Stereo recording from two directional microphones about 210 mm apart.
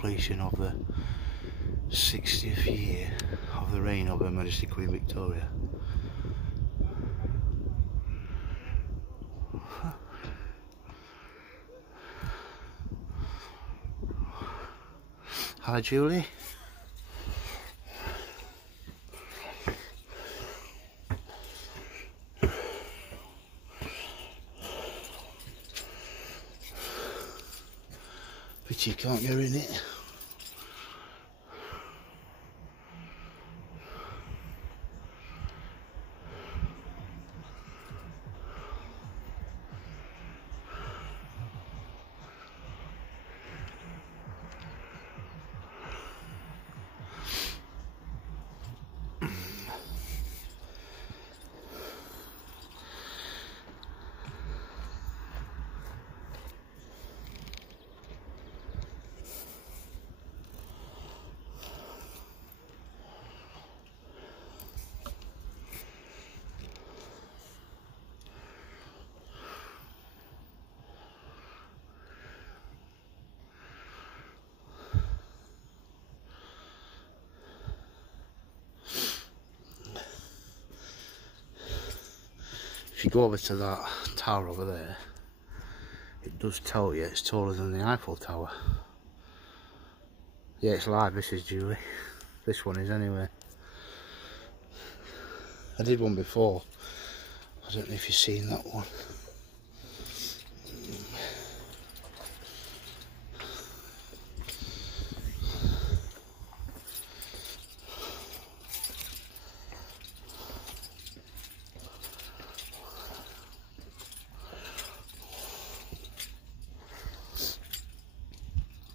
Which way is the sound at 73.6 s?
Centre (ahead or behind).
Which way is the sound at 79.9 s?
20° left (ahead or behind).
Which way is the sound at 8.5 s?
Centre (ahead or behind).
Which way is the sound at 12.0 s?
Centre (ahead or behind).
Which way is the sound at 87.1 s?
Centre (ahead or behind).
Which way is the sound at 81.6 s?
15° left (ahead or behind).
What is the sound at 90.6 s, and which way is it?
Speech, 5° right (ahead or behind).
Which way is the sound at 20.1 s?
15° left (ahead or behind).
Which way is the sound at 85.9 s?
10° right (ahead or behind).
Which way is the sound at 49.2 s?
10° right (ahead or behind).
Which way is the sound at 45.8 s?
Centre (ahead or behind).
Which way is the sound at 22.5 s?
5° left (ahead or behind).